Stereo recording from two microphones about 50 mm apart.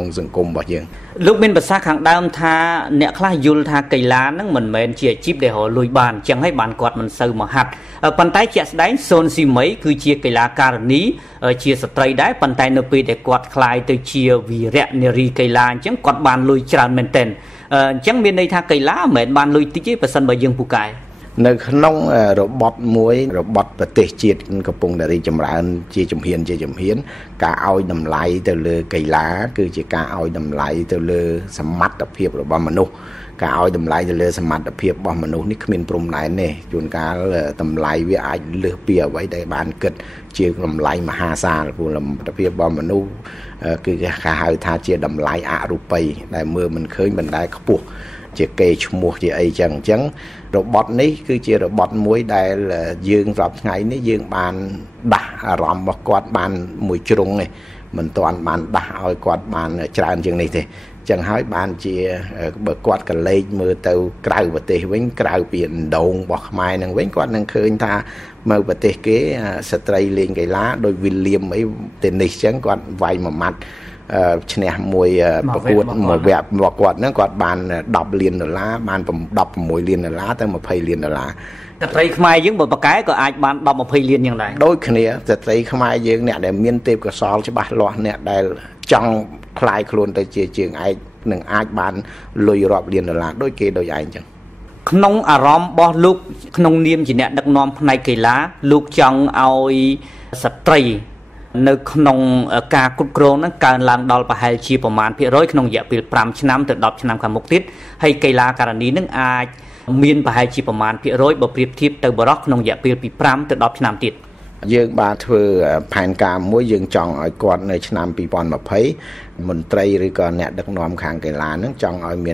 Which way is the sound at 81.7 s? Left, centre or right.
Centre.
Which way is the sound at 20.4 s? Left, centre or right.
Centre.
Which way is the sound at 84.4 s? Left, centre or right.
Centre.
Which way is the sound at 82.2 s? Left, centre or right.
Right.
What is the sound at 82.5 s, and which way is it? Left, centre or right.
A man's voice, centre.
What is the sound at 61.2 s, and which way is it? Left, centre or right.
Speech, centre.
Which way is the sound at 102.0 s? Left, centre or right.
Centre.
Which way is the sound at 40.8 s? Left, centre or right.
Centre.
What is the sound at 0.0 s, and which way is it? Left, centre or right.
Speech, centre.